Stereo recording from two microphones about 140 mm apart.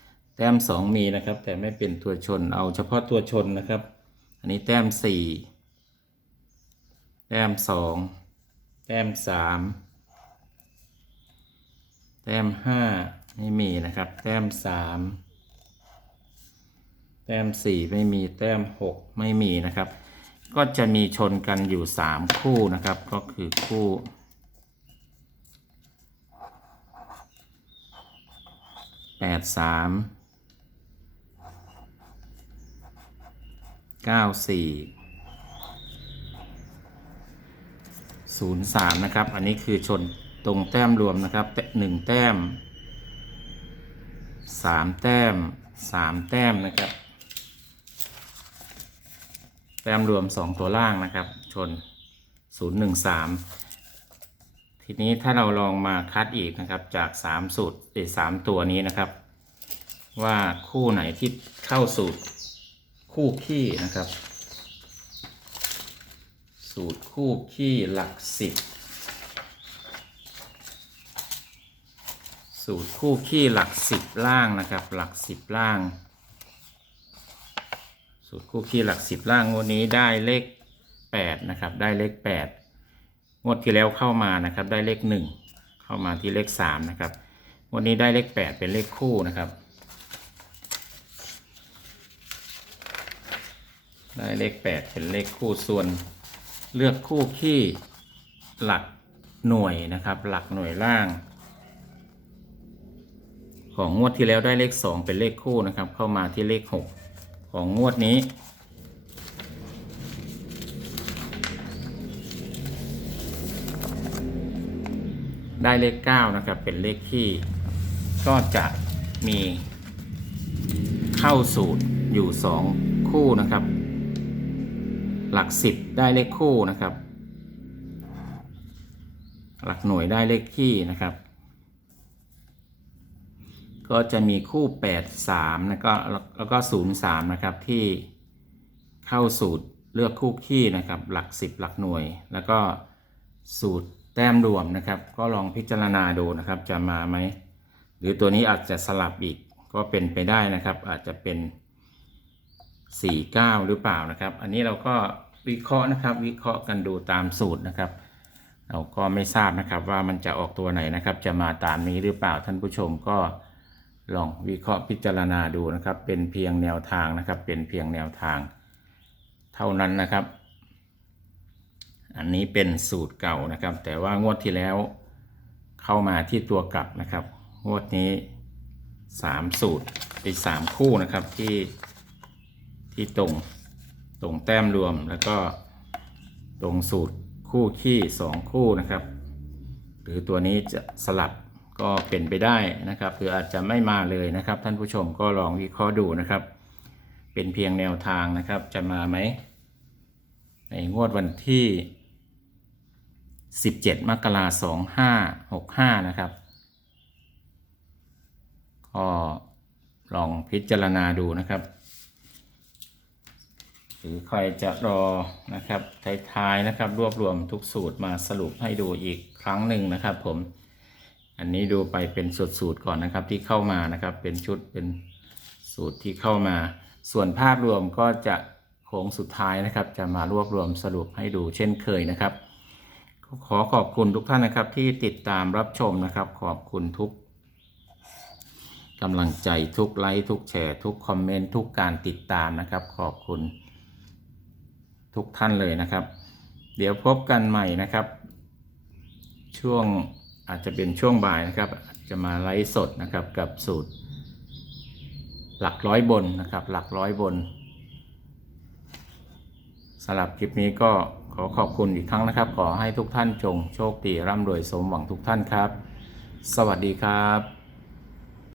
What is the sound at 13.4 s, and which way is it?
Speech, 25° right (ahead or behind).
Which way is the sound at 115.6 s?
15° right (ahead or behind).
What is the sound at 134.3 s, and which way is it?
Speech, 15° right (ahead or behind).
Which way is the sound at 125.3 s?
25° right (ahead or behind).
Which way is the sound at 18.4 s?
45° right (ahead or behind).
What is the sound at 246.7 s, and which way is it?
Speech, 20° right (ahead or behind).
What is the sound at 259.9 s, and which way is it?
Speech, 20° right (ahead or behind).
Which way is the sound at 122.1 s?
20° right (ahead or behind).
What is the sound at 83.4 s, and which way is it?
Speech, 10° right (ahead or behind).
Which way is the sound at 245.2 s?
20° right (ahead or behind).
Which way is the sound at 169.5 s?
15° right (ahead or behind).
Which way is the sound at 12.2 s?
25° right (ahead or behind).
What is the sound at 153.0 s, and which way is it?
Speech, 30° right (ahead or behind).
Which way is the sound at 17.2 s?
40° right (ahead or behind).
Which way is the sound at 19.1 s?
30° right (ahead or behind).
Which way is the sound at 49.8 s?
20° right (ahead or behind).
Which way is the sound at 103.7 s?
15° right (ahead or behind).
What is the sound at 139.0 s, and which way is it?
Speech, 20° right (ahead or behind).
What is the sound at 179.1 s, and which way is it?
Speech, 15° right (ahead or behind).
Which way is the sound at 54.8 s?
15° right (ahead or behind).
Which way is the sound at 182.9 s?
10° right (ahead or behind).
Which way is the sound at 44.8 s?
20° right (ahead or behind).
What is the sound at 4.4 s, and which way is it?
Speech, 25° right (ahead or behind).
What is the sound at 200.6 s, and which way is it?
Speech, 5° right (ahead or behind).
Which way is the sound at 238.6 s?
30° right (ahead or behind).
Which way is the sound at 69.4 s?
40° left (ahead or behind).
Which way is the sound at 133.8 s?
20° right (ahead or behind).